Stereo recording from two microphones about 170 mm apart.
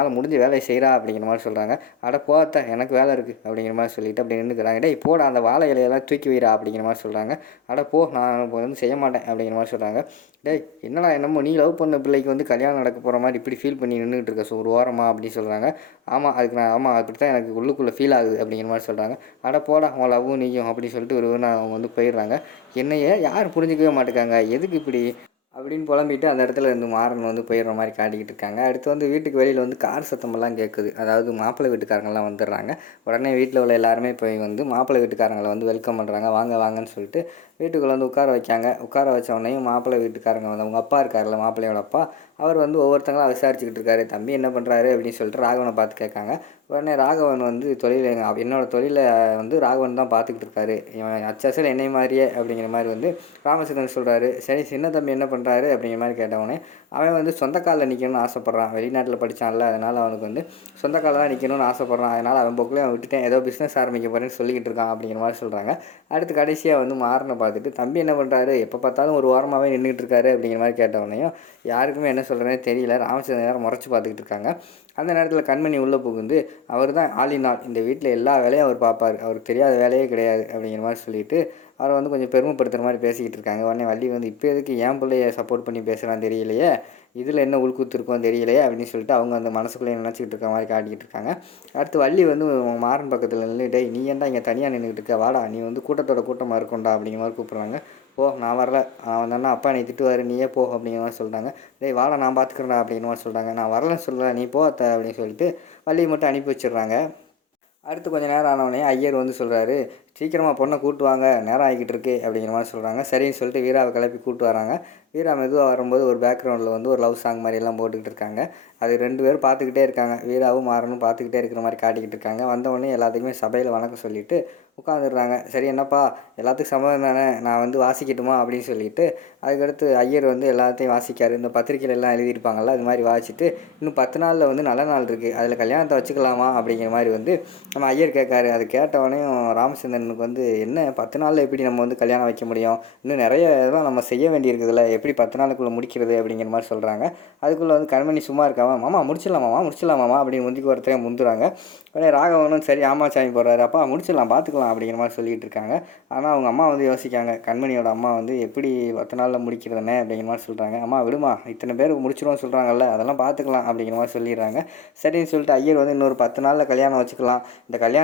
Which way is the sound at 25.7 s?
35° left (ahead or behind).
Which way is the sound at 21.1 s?
65° left (ahead or behind).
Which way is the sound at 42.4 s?
45° left (ahead or behind).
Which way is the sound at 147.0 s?
35° left (ahead or behind).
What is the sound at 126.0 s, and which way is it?
Speech, 45° left (ahead or behind).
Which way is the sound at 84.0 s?
45° left (ahead or behind).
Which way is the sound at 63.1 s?
45° left (ahead or behind).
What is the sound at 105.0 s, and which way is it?
Speech, 45° left (ahead or behind).